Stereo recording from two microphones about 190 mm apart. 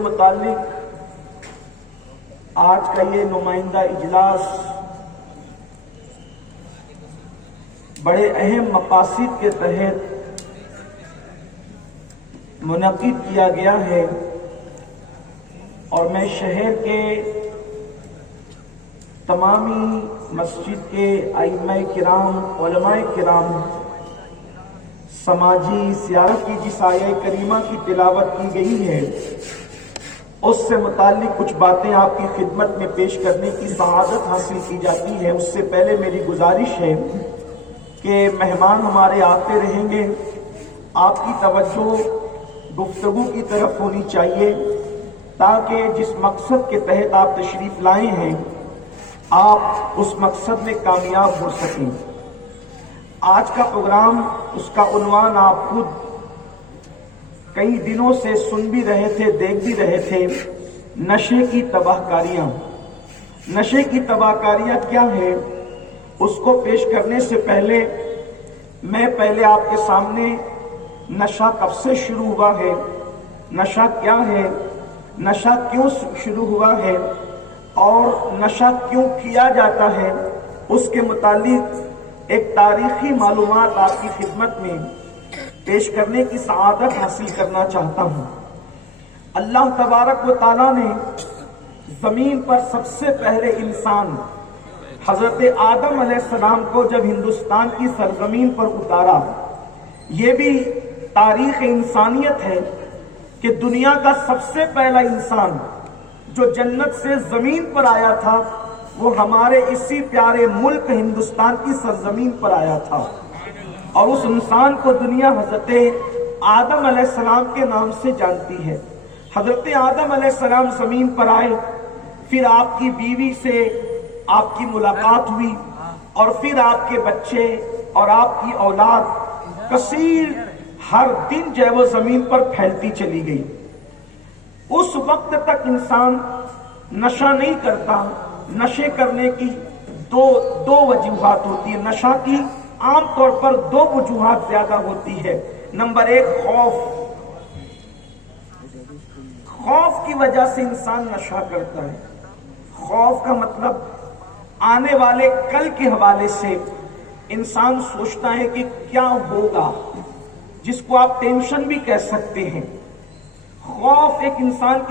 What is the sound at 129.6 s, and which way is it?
A man's voice, 35° left (ahead or behind).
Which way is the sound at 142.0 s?
25° left (ahead or behind).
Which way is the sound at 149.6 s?
35° left (ahead or behind).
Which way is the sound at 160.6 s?
35° left (ahead or behind).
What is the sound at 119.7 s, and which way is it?
A man's voice, 35° left (ahead or behind).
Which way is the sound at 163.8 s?
35° left (ahead or behind).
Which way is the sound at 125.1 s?
35° left (ahead or behind).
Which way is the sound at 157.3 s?
35° left (ahead or behind).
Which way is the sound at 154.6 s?
35° left (ahead or behind).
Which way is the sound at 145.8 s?
35° left (ahead or behind).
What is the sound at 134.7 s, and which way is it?
A man's voice, 35° left (ahead or behind).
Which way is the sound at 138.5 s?
35° left (ahead or behind).